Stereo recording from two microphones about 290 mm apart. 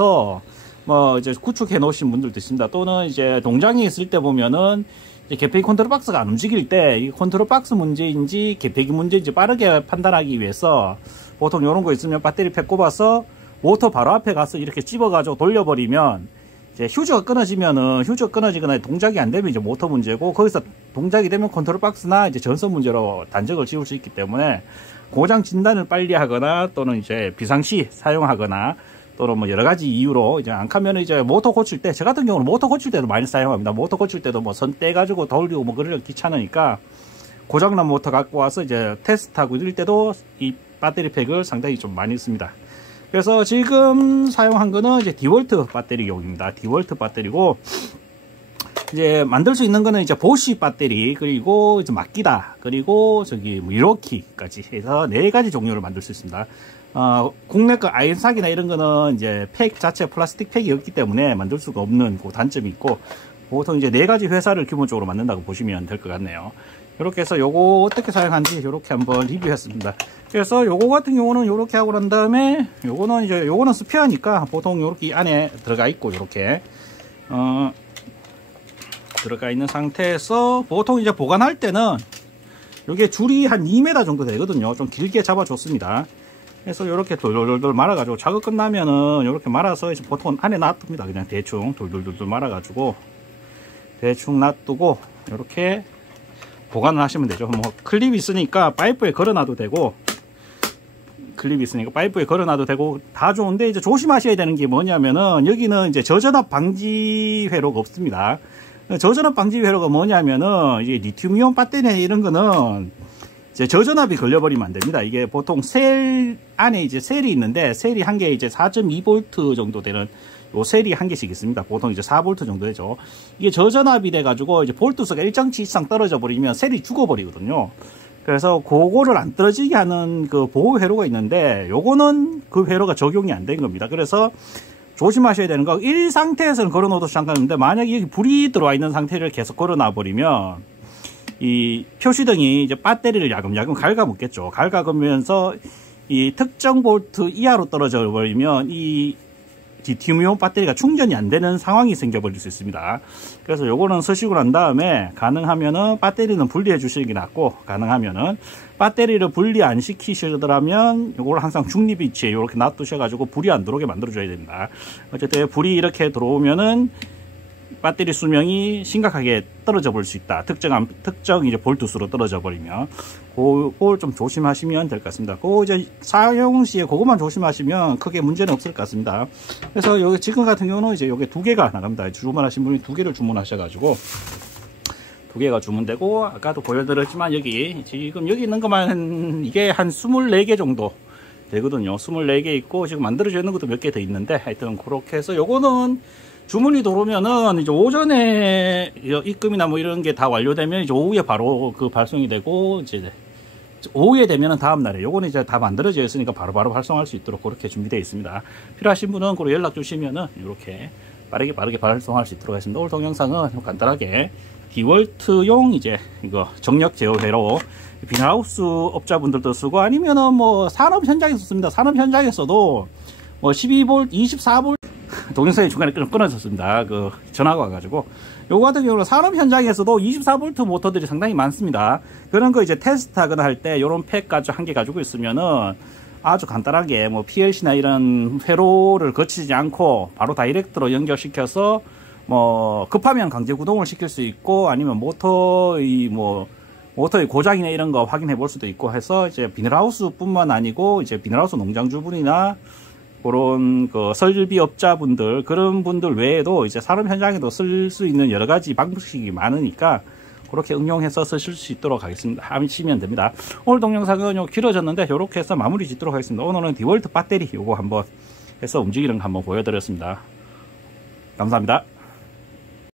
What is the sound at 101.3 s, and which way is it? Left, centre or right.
Speech, centre.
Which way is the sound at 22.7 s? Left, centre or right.
Centre.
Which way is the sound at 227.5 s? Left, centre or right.
Centre.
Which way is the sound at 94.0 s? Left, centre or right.
Centre.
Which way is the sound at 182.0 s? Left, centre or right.
Centre.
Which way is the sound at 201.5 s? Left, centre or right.
Centre.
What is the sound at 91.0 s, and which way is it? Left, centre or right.
Speech, centre.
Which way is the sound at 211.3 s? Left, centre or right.
Centre.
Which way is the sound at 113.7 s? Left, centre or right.
Centre.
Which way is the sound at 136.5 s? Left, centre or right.
Centre.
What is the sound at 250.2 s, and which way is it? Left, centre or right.
Speech, centre.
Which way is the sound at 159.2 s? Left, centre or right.
Centre.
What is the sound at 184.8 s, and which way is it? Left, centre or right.
Speech, centre.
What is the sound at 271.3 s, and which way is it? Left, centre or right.
Speech, centre.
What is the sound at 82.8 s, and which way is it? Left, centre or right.
Speech, centre.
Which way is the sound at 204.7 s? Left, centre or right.
Centre.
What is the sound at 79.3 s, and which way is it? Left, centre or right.
Speech, centre.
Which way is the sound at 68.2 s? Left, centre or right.
Centre.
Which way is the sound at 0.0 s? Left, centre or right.
Centre.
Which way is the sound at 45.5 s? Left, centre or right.
Centre.